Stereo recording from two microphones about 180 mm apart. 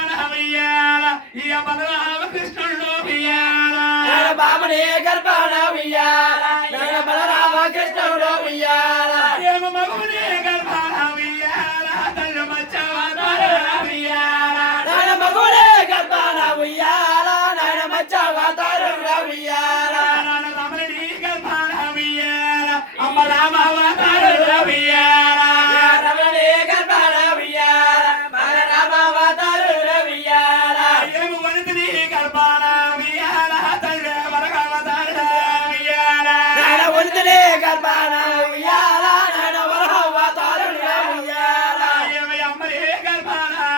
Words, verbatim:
బామనే గర్భాన ఉయ్యాల నయన బలరామ కృష్ణుడు ఉయ్యాల ఏమ మగునే గర్భాన ఉయ్యాల తల్ల మచ్చవతార ఉయ్యాల నయన మగునే గర్భాన ఉయ్యాల నయన మచ్చవతార ఉయ్యాల నయన రామని గర్భాన ఉయ్యాల అమ్మ రామ అవతార ఉయ్యాల రమణి గర్భాన ఉయ్యాల మన రామ అవతార ఉయ్యాల ఏమ వనితని గర్భాన ఉయ్యాల తల్ల వరగవతార ఉయ్యాల నయన వనితని గర్భాన ఉయ్యాల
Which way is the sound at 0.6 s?
5° right (ahead or behind).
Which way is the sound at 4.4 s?
20° left (ahead or behind).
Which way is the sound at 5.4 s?
5° left (ahead or behind).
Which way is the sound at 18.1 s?
5° left (ahead or behind).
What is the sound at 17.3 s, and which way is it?
Singing, 20° left (ahead or behind).